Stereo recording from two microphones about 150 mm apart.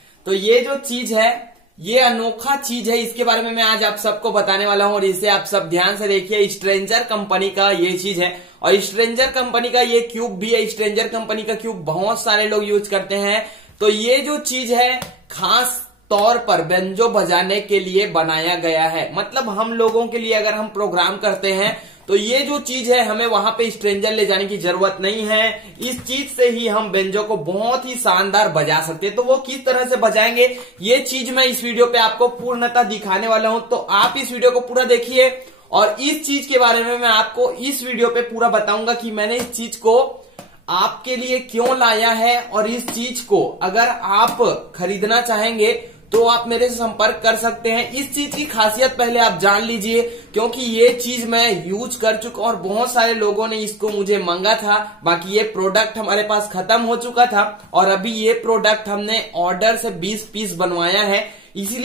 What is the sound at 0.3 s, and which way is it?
Speech, 30° right (ahead or behind).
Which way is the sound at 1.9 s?
40° right (ahead or behind).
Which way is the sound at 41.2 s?
35° right (ahead or behind).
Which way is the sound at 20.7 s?
40° right (ahead or behind).